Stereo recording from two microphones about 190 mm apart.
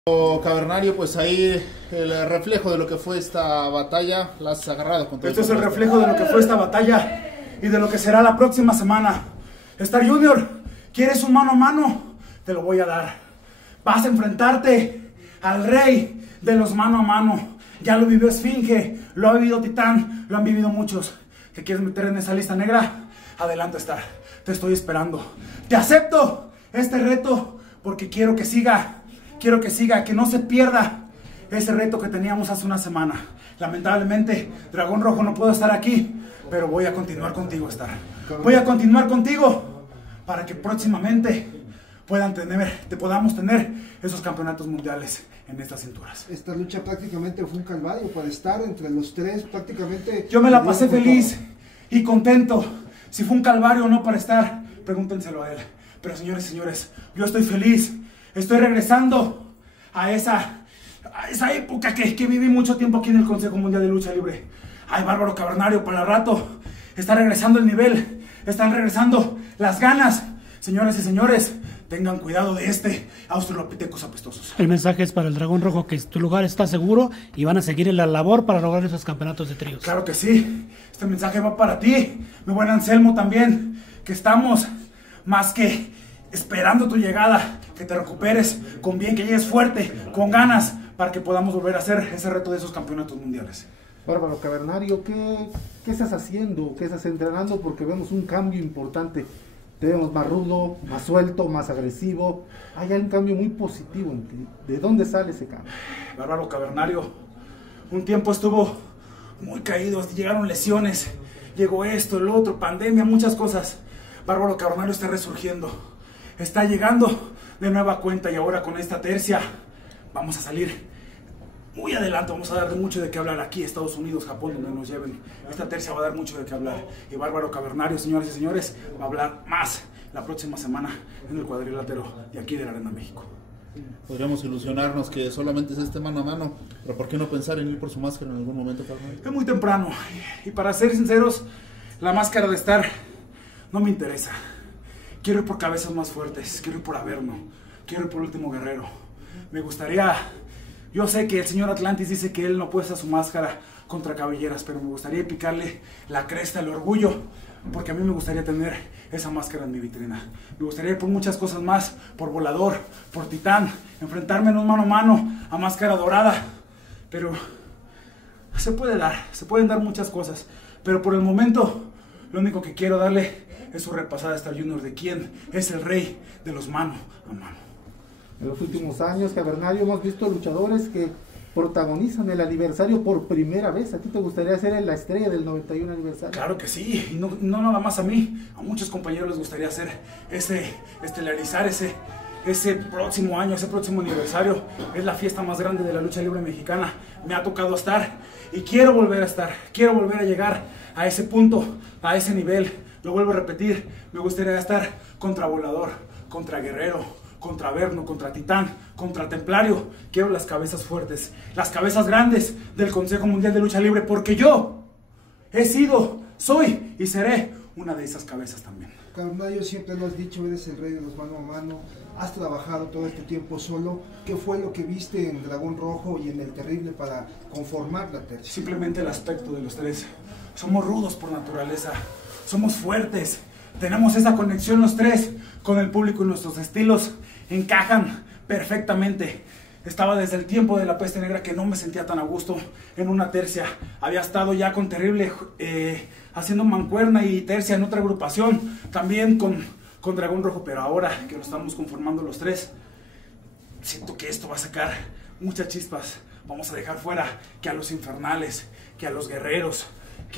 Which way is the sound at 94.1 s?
70° left (ahead or behind).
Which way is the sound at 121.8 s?
Centre (ahead or behind).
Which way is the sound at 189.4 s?
Centre (ahead or behind).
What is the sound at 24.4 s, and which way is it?
A man's voice, 5° left (ahead or behind).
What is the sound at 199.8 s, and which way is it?
Speech, 10° left (ahead or behind).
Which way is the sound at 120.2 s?
10° left (ahead or behind).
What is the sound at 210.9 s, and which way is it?
Speech, 25° left (ahead or behind).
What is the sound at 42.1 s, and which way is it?
Speech, 5° right (ahead or behind).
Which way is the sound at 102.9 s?
70° left (ahead or behind).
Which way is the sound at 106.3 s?
5° left (ahead or behind).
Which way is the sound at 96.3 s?
65° left (ahead or behind).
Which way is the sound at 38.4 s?
5° left (ahead or behind).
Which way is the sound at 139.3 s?
Centre (ahead or behind).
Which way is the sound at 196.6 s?
5° left (ahead or behind).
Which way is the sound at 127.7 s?
5° left (ahead or behind).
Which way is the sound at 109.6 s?
Centre (ahead or behind).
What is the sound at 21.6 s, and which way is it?
A man's voice, 10° left (ahead or behind).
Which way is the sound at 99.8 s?
75° left (ahead or behind).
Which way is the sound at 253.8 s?
Centre (ahead or behind).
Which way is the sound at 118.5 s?
5° left (ahead or behind).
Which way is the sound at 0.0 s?
25° right (ahead or behind).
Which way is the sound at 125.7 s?
Centre (ahead or behind).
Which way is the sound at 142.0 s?
5° left (ahead or behind).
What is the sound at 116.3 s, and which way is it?
A man's voice, 10° left (ahead or behind).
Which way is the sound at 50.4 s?
Centre (ahead or behind).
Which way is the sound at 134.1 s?
35° right (ahead or behind).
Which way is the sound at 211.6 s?
Centre (ahead or behind).